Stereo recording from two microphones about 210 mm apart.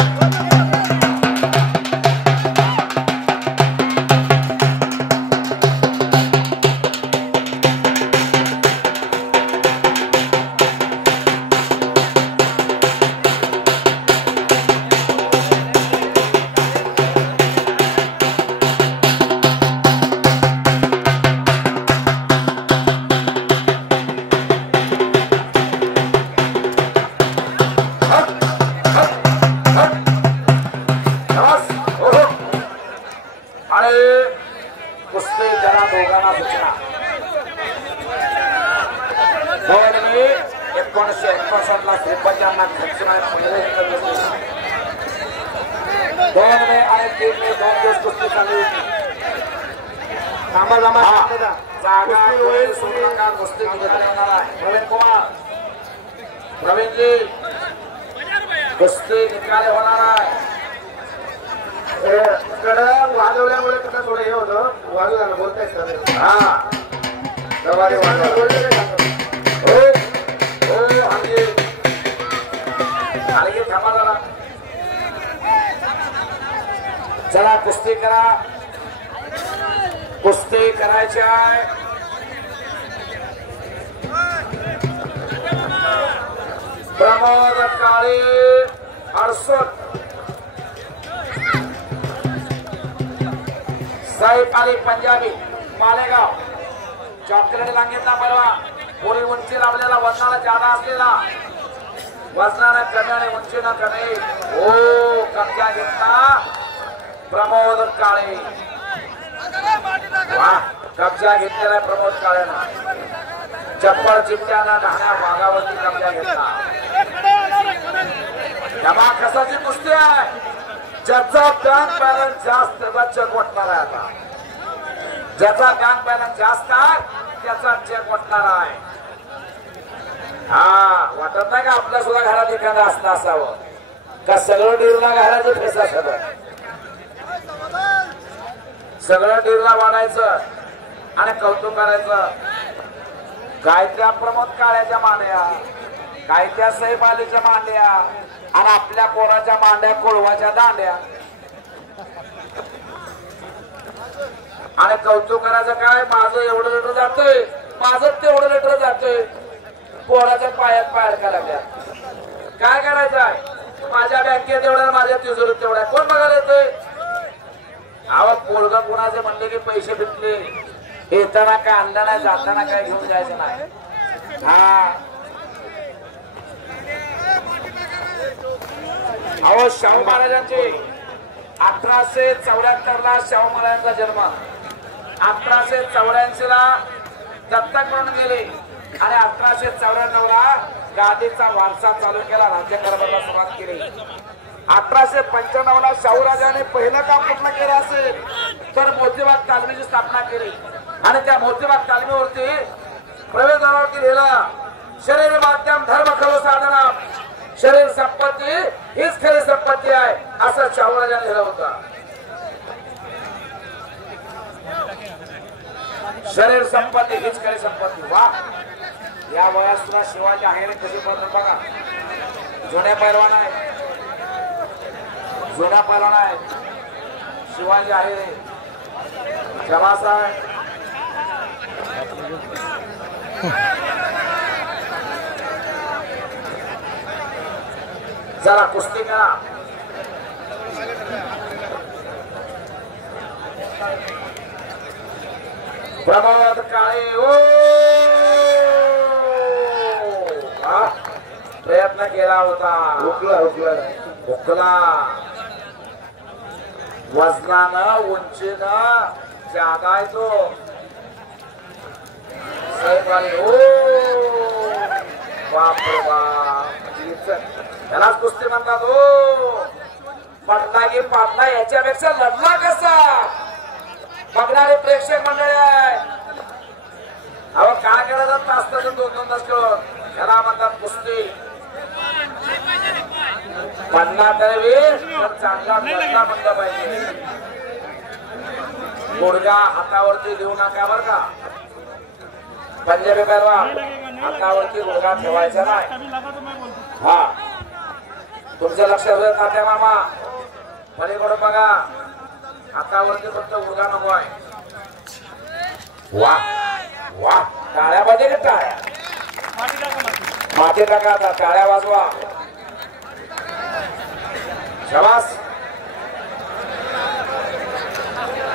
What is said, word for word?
एकोणीसशे एकोणसाठ ला श्रीपतींना खर्चना दोन मे आणि तीन मे दोन दिवस कुस्ती चालू जागा सोडून कुस्ती प्रवीण कुमार प्रवीण जी कुस्ती निकाले होणार आहे वाजवल्यामुळे कुठं थोडं हे होतं वाजवलं बोलता येत हा दवारी चला कुस्ती करा कुस्ती करायची आहे प्रमोद काळे अडसठ सैफ अली पंजाबी मालेगाव चॉकलेट लांगेचा परवा पुढे उंची लावलेला वजनाला जादा असलेला वजनाने कमी आणि उंचीनं कमी हो कब्जा घेतला प्रमोद काळे वा कब्जा घेतलेला प्रमोद काळेनं चप्पल चिमट्यानं ढाण्या भागावरती कब्जा घेतला जमा कसाची कुस्ती आहे ज्याचा बँक बॅलन्स जास्त त्याचा चेक वाटणार आहे आता ज्याचा बँक बॅलन्स जास्त आहे त्याचा चेक वाटणार आहे हा वाटत नाही का आपल्या सुद्धा घरात एखादा असणं असावं का सगळं डिरला घराचं फेसा सगळं सगळं डिरला वाढायचं आणि कौतुक करायचं काय त्या प्रमोद काळ्याच्या मांड्या काय त्या सैफ अलीच्या मांड्या आणि आपल्या पोराच्या मांड्या कोळवाच्या दांड्या आणि कौतुक करायचं काय माझं एवढं लिटर जातोय माझं तेवढं लिटर जातोय पोराच्या पायात पायर कराव्या काय करायचं आहे माझ्या बँकेत एवढ्या माझ्या तिजोरीत तेवढ्या कोण बघायला येतोय आवाज पोरगा कोणाचे म्हणले की पैसे भेटले येताना काय आणलं नाही जाताना काय घेऊन जायचं नाही हा अहो शाहू महाराजांचे अठराशे चौऱ्याहत्तर ला शाहू महाराजांचा जन्म अठराशे चौऱ्याऐंशी ला दत्तक म्हणून गेले आणि अठराशे चौऱ्याण्णव ला गादीचा वारसा चालू केला राज्यकारभाराला सुरुवात केली अठराशे पंच्याण्णव ला शाहूराजाने पहिलं काम पूर्ण केलं असेल तर मोतीबाग तालमीची स्थापना केली आणि त्या मोतीबाग तालमीवरती प्रवेशद्वारावरती लिहिलं शरीर माध्यम धर्म खरो साधना शरीर संपत्ती हीच खरी संपत्ती आहे असं शाहूराजाने लिहिलं होतं शरीर संपत्ती हीच खरी संपत्ती वा या वयात सुद्धा शिवाजी आहे कधी पण बघा जुन्या पैलवान आहे जुना पैलवान आहे शिवाजी आहे जमासाहेब जरा कुस्ती करा प्रमोद काळे ओ प्रयत्न केला होता हुकला हुकला हुकला वजनानं उंचीनं ज्यादा आहे तो ओ बाप रे बाप त्यालाच कुस्ती म्हणतात हो पडला की पाडला याच्यापेक्षा लढला कसा बघणारे प्रेक्षक मंडळी आहे अहो काय केलं जात असतं दोन दोन तास खेळून त्याला म्हणतात कुस्ती पडला तरी चांगला लढला म्हणलं पाहिजे गुडघा हातावरती देऊ नका बरं का पंजाबी पैलवान हातावरती गुडघा ठेवायचा नाही हा तुमचं लक्ष तात्या मामा पलीकडे बघा हातावरती फक्त गुडघा नको आहे वा वा टाळ्या पाहिजे की टाळ्या माती टाका आता टाळ्या वाजवा शाबास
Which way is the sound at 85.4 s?
55° left (ahead or behind).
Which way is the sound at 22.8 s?
25° left (ahead or behind).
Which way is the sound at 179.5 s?
35° right (ahead or behind).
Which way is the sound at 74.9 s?
45° left (ahead or behind).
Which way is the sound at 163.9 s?
55° right (ahead or behind).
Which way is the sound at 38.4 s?
10° left (ahead or behind).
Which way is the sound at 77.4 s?
45° right (ahead or behind).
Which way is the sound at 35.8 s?
45° left (ahead or behind).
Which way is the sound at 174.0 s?
55° left (ahead or behind).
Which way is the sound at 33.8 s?
55° right (ahead or behind).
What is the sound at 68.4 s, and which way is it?
Music, 40° left (ahead or behind).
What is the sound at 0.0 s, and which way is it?
Music, 15° left (ahead or behind).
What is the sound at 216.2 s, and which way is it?
A man's voice, 50° right (ahead or behind).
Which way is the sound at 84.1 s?
10° right (ahead or behind).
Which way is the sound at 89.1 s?
55° right (ahead or behind).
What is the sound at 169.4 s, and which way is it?
A man's voice, 50° right (ahead or behind).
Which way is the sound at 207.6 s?
45° right (ahead or behind).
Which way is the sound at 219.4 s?
40° left (ahead or behind).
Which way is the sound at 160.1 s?
40° right (ahead or behind).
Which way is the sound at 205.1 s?
55° right (ahead or behind).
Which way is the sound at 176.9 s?
45° left (ahead or behind).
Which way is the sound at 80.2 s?
35° right (ahead or behind).